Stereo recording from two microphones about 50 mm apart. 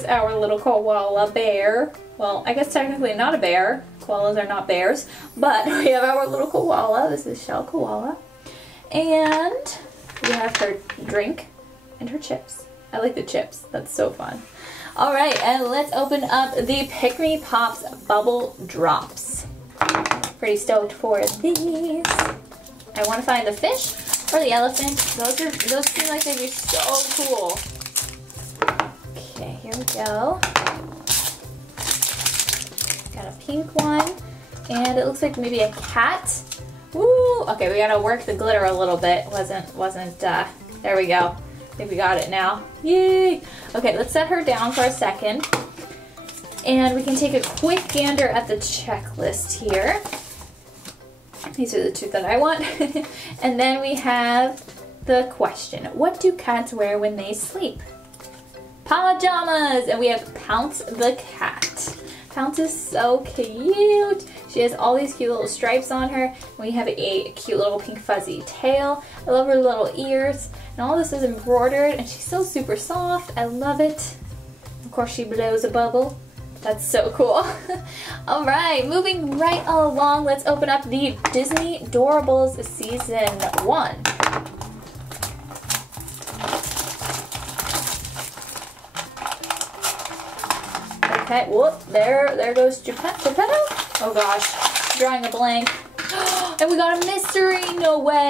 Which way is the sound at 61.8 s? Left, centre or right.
Centre.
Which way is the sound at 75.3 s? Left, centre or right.
Centre.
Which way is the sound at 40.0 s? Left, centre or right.
Centre.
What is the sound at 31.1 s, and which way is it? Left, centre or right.
Music, centre.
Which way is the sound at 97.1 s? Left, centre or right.
Centre.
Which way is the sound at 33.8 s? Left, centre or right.
Centre.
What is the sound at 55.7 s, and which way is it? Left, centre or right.
Speech, centre.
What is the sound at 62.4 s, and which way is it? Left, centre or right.
Speech, centre.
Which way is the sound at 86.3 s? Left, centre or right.
Centre.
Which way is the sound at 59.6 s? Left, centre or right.
Centre.